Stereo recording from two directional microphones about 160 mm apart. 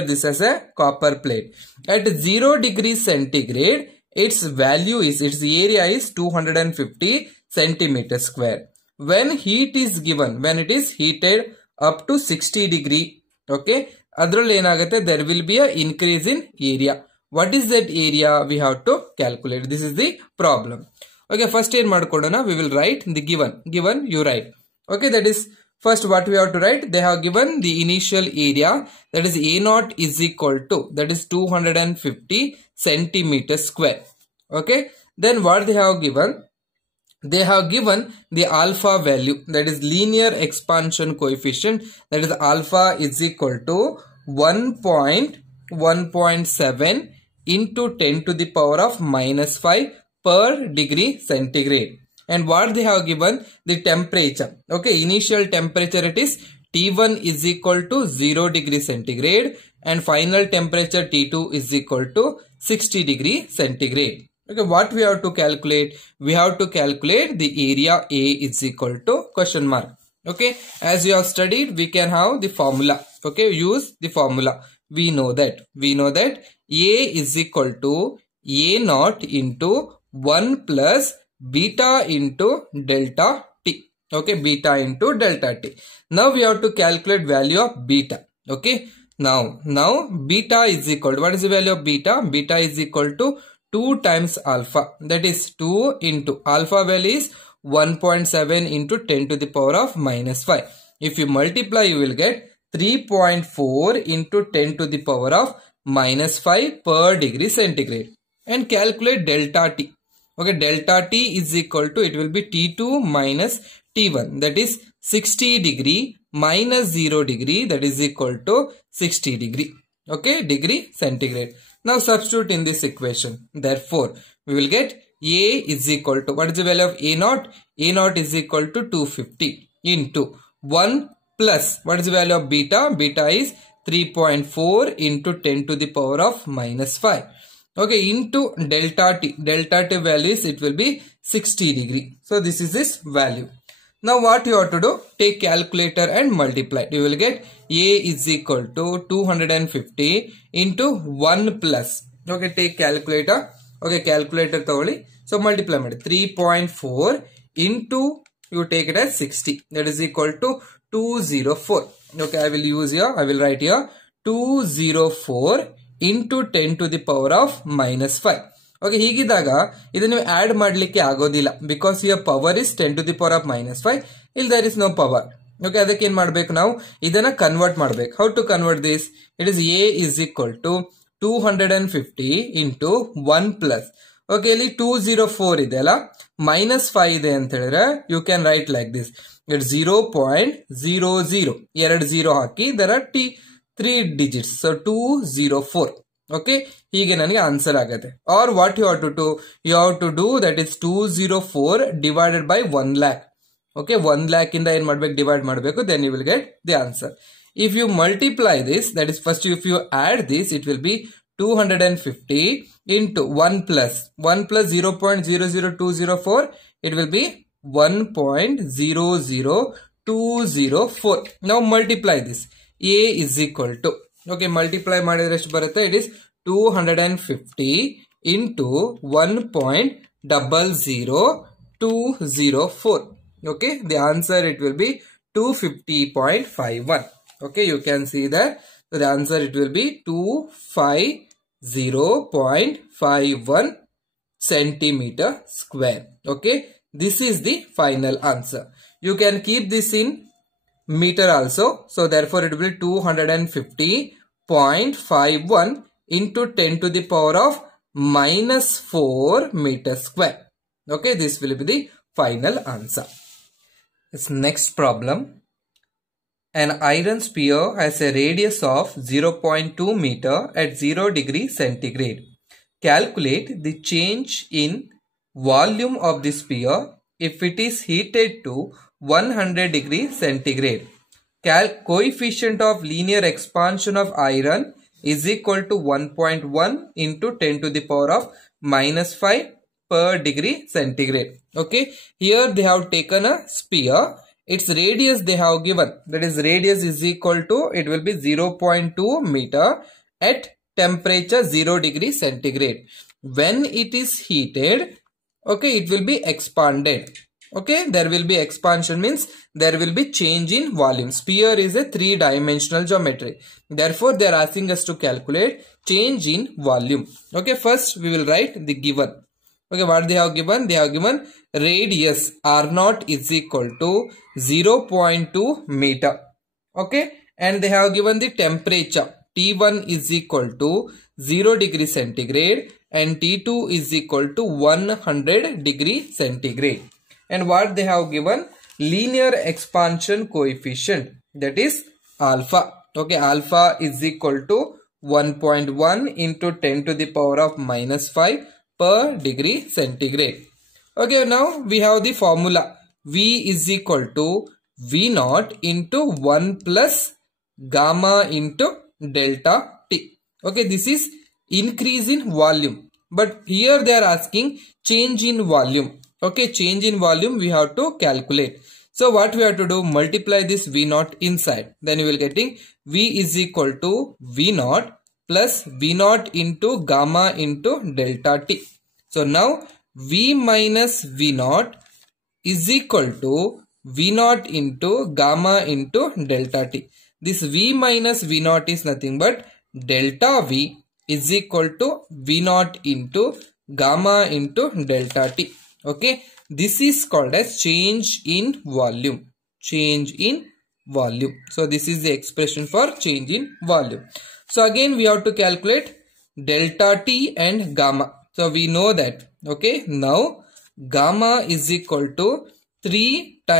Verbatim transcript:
this as a copper plate. At zero degrees centigrade, its value is, its area is two hundred fifty centimeters square. When heat is given, when it is heated up to sixty degree, okay, there will be an increase in area. What is that area? We have to calculate. This is the problem. Okay, first we will write the given. Given, you write. Okay, that is first what we have to write. They have given the initial area, that is A naught is equal to, that is two hundred fifty centimeters square. Okay, then what they have given? They have given the alpha value, that is linear expansion coefficient, that is alpha is equal to one point one seven into ten to the power of minus five per degree centigrade. And what they have given? The temperature. Okay, initial temperature it is T one is equal to zero degree centigrade and final temperature T two is equal to sixty degree centigrade. Okay, what we have to calculate? We have to calculate the area A is equal to question mark. Okay, as you have studied, we can have the formula. Okay, use the formula. We know that. We know that A is equal to A naught into one plus beta into delta T. Okay, beta into delta T. Now we have to calculate value of beta. Okay, now, now beta is equal to, what is the value of beta? Beta is equal to two times alpha, that is two into alpha value is one point seven into ten to the power of minus five. If you multiply, you will get three point four into ten to the power of minus five per degree centigrade. And calculate delta T. Okay, delta T is equal to, it will be T two minus T one, that is sixty degree minus zero degree, that is equal to sixty degree. Okay, degree centigrade. Now substitute in this equation. Therefore, we will get A is equal to, what is the value of A naught? A naught is equal to two hundred fifty into one plus, what is the value of beta? Beta is three point four into ten to the power of minus five. Okay, into delta T. Delta T value is, it will be sixty degree. So this is this value. Now what you have to do? Take calculator and multiply. You will get A is equal to two hundred fifty into one plus. Okay, take calculator. Okay, calculator totally. So multiply three point four into, you take it as sixty. That is equal to two hundred four. Okay, I will use here. I will write here two hundred four into ten to the power of minus five. Okay, ಹೀಗಿದಾಗ ಇದನ್ನು add ಮಾಡಲಿಕ್ಕೆ ಆಗೋದಿಲ್ಲ because here power is ten to the power of minus five. ಇಲ್ಲಿ there is no power. Okay, ಅದಕ್ಕೆ ಏನು ಮಾಡಬೇಕು ನಾವು? ಇದನ್ನ convert ಮಾಡಬೇಕು. How to convert this? It is A is equal to two hundred fifty into one plus. Okay, ಇಲ್ಲಿ two hundred four ಇದೆ ಅಲ್ಲ, minus five ಇದೆ ಅಂತ ಹೇಳಿದ್ರೆ you can write like this. It's zero point zero zero. ಎರಡು zero hockey, there are t three digits. So two hundred four. Okay, ಹೀಗೆ ನನಗೆ answer ಆಗುತ್ತೆ. Or what you have to do? You have to do that is two hundred four divided by one lakh. Okay, one lakh ಇಂದ ಏನು ಮಾಡಬೇಕು? Divide ಮಾಡಬೇಕು. Then you will get the answer. If you multiply this, that is first if you add this, it will be two hundred fifty into one plus one plus zero point zero zero two zero four. It will be one point zero zero two zero four. Now multiply this. A is equal to, okay, multiply ಮಾಡಿದ್ರೆ ಎಷ್ಟು ಬರುತ್ತೆ? It is two hundred fifty into one point zero zero two zero four. Okay, the answer it will be two hundred fifty point five one. Okay, you can see that. So the answer it will be two hundred fifty point five one centimeter square. Okay, this is the final answer. You can keep this in meter also. So therefore it will be two hundred fifty point five one into ten to the power of minus four meter square. Okay, this will be the final answer. This next problem. An iron sphere has a radius of zero point two meter at zero degree centigrade. Calculate the change in volume of the sphere if it is heated to one hundred degree centigrade. Cal coefficient of linear expansion of iron is equal to one point one into ten to the power of minus five per degree centigrade. Okay, here they have taken a sphere. Its radius they have given, that is radius is equal to, it will be zero point two meter at temperature zero degree centigrade. When it is heated, okay, it will be expanded. Okay, there will be expansion, means there will be change in volume. Sphere is a three dimensional geometry. Therefore, they are asking us to calculate change in volume. Okay, first we will write the given. Okay, what they have given? They have given radius R naught is equal to zero point two meter. Okay, and they have given the temperature T one is equal to zero degree centigrade and T two is equal to one hundred degree centigrade. And what they have given? Linear expansion coefficient, that is alpha. Okay, alpha is equal to one point one into ten to the power of minus five per degree centigrade. Okay, now we have the formula. V is equal to V naught into one plus gamma into delta T. Okay, this is increase in volume. But here they are asking change in volume. Okay, change in volume we have to calculate. So what we have to do? Multiply this V naught inside. Then you will getting V is equal to V naught plus V naught into gamma into delta T. So now V minus V naught is equal to V naught into gamma into delta T. This V minus V naught is nothing but delta V is equal to V naught into gamma into delta T. Okay, this is called as change in volume. Change in volume. So this is the expression for change in volume. So again we have to calculate delta T and gamma. So we know that. Okay, now gamma is equal to three times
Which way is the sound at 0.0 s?
25° left (ahead or behind).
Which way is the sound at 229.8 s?
30° left (ahead or behind).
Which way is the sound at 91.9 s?
35° left (ahead or behind).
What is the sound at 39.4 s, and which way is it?
Speech, 25° left (ahead or behind).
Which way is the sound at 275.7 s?
Centre (ahead or behind).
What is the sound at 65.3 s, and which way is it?
Speech, 35° left (ahead or behind).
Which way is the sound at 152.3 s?
15° left (ahead or behind).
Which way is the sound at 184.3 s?
25° left (ahead or behind).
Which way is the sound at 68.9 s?
30° left (ahead or behind).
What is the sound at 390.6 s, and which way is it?
Speech, 40° left (ahead or behind).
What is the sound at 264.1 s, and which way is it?
Speech, 20° left (ahead or behind).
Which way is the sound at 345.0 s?
30° left (ahead or behind).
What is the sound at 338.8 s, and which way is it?
Speech, 5° left (ahead or behind).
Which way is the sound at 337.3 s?
5° right (ahead or behind).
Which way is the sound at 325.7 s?
15° left (ahead or behind).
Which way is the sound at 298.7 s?
25° left (ahead or behind).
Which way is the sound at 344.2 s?
Centre (ahead or behind).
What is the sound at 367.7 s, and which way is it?
Speech, 35° left (ahead or behind).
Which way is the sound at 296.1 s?
15° left (ahead or behind).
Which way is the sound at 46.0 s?
30° left (ahead or behind).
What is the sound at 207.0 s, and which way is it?
Speech, 30° left (ahead or behind).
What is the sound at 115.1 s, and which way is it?
Speech, 35° left (ahead or behind).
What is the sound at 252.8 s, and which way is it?
Speech, 25° left (ahead or behind).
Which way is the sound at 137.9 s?
35° left (ahead or behind).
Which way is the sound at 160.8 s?
20° left (ahead or behind).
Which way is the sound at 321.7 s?
35° left (ahead or behind).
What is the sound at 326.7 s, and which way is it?
Speech, centre (ahead or behind).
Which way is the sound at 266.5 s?
5° left (ahead or behind).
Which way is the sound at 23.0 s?
40° left (ahead or behind).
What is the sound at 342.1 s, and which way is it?
Speech, 35° left (ahead or behind).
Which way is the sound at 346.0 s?
10° left (ahead or behind).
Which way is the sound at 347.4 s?
25° left (ahead or behind).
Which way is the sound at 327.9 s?
30° left (ahead or behind).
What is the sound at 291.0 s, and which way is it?
Speech, 25° left (ahead or behind).